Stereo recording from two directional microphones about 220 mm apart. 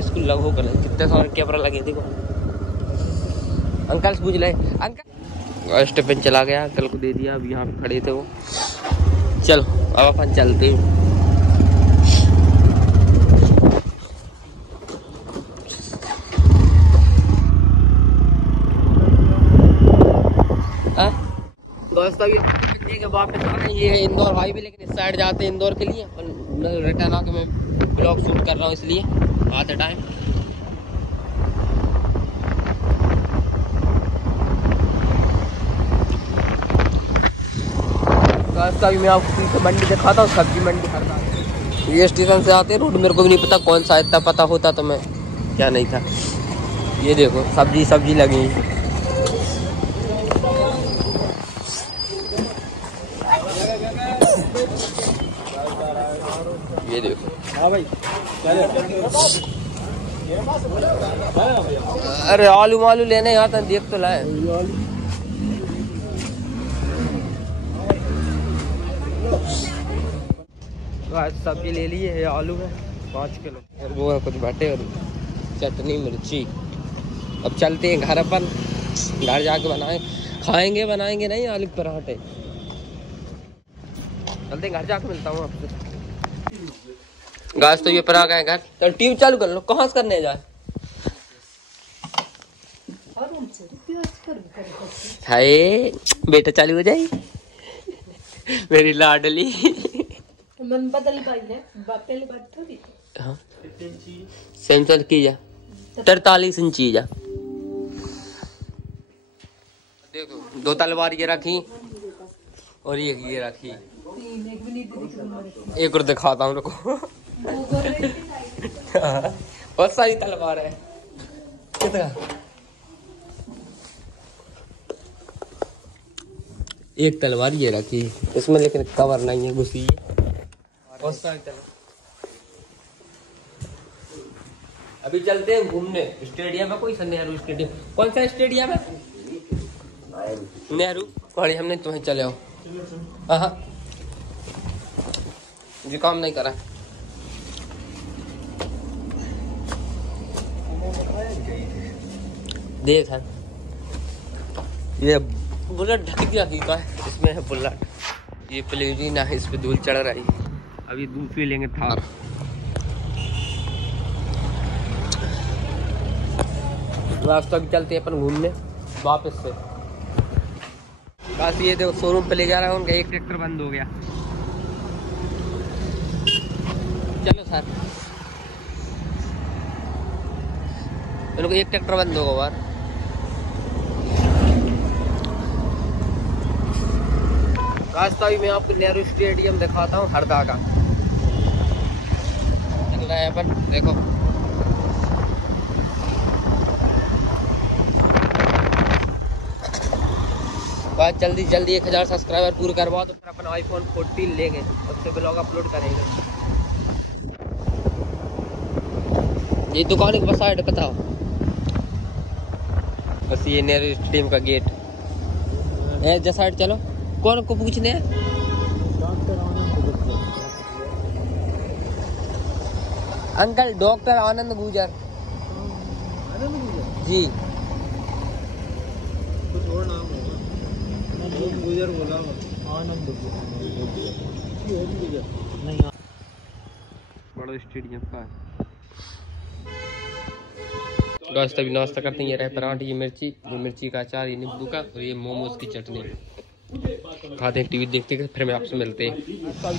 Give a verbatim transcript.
School लगो कर कितने सारे कैमरा लगे देखो। अंकल से पूछ ले अंकल। स्टेपन चला गया, अंकल को दे दिया। अभी यहाँ पे खड़े थे वो। चलो अब अपन चलते हैं। दोस्तों अभी के वापस आ रहे हैं। ये है इंदौर हाईवे, लेकिन इस साइड जाते हैं इंदौर के लिए। रिटर्न आके मैं ब्लॉग शूट कर रहा हूँ, इसलिए आते टाइम। रास्ता भी मैं आपको पीछे मंडी दिखाता हूँ, सब्जी मंडी हरदा। ये स्टेशन से आते हैं, रूट मेरे को भी नहीं पता कौन सा, इतना पता होता तो मैं क्या नहीं था। ये देखो सब्जी सब्जी लगी। ये देखो हाँ भाई। अरे आलू मालू लेने आता है, देख तो लाए। तो आज सब्जी ले लिए है, आलू है पाँच किलो और वो है कुछ बाटे और चटनी मिर्ची। अब चलते हैं घर अपन, घर जाके बनाए खाएंगे, बनाएंगे नहीं आलू के पराठे। चलते हैं घर जाके, मिलता हूँ आपसे। गाछ तो ये पर आ गए घर। तो टीवी चालू कर लो। कहाँ से करने जाए? हाय बेटा चालू हो जाए मेरी लाडली। मन बदल पाई है, पहली बात थोड़ी। हाँ सैमसंग की जा तरतालीस इंची जा। देखो दो तलवार ये रखी और ये ये रखी। एक और दिखाता हूँ रुको। बहुत सारी तलवार है। कितना? एक तलवार ये रखी, इसमें लेकिन कवर नहीं है, घुसी है। बहुत सारी तलवार। अभी चलते हैं घूमने स्टेडियम में। कोई सा नेहरू स्टेडियम? कौन सा स्टेडियम है? नेहरू पढ़ी हमने, तुम्हें चले आओ। हाँ जी काम नहीं करा। देख ये बुलेट ढक दिया का है, इसमें है बुलेट। ये प्लेन है, इस पे धूल चढ़ रही। अभी दूसरी लेंगे थार। रास्ता भी चलते हैं अपन घूमने वापस से। बस ये देखो शोरूम पे ले जा रहा है, उनका एक ट्रैक्टर बंद हो गया। चलो सर, उनको एक ट्रैक्टर बंद होगा बार। रास्ता भी मैं आपको नेहरू स्टेडियम दिखाता हूँ हरदा का। चल रहा है अपन, देखो बात जल्दी जल्दी एक हजार सब्सक्राइबर पूरे करवा तो फिर अपन आईफोन फोर्टीन लेंगे, उससे ब्लॉग अपलोड करेंगे। ये दुकान के साइड पता हो बस। ये नेहरू स्टेडियम का गेट है, जैसा साइड चलो। कौन को पूछने हैं? अंकल डॉक्टर आनंद गुजर जी। कुछ और नाम होगा, गुजर बोला आनंद गुजर नहीं। बड़ा स्टेडियम का गाइस। तभी नाश्ता करते हैं। ये रहे पराठे, ये मिर्ची, ये मिर्ची का अचार, ये नींबू का और ये मोमोज की चटनी। खाते हैं, टीवी देखते हैं, फिर मैं आपसे मिलते हैं।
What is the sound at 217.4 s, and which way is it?
Speech, 10° right (ahead or behind).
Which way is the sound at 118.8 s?
15° left (ahead or behind).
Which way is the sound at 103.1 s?
30° left (ahead or behind).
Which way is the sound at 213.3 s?
10° right (ahead or behind).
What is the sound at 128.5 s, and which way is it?
Speech, 20° left (ahead or behind).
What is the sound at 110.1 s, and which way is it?
A man's voice, 15° left (ahead or behind).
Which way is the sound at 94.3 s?
50° right (ahead or behind).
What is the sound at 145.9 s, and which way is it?
A man's voice, 15° left (ahead or behind).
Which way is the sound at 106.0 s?
25° left (ahead or behind).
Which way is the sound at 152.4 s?
30° left (ahead or behind).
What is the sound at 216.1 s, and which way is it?
Speech, 30° right (ahead or behind).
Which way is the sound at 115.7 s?
20° left (ahead or behind).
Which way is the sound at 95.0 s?
15° left (ahead or behind).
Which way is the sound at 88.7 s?
40° left (ahead or behind).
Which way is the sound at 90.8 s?
25° left (ahead or behind).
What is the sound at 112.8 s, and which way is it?
Speech, 25° left (ahead or behind).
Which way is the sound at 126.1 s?
20° left (ahead or behind).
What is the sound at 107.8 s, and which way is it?
Music, 10° left (ahead or behind).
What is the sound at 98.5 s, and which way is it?
Speech, 30° left (ahead or behind).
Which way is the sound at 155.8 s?
25° left (ahead or behind).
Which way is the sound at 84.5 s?
Centre (ahead or behind).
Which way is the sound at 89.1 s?
20° left (ahead or behind).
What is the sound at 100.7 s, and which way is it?
Speech, 30° right (ahead or behind).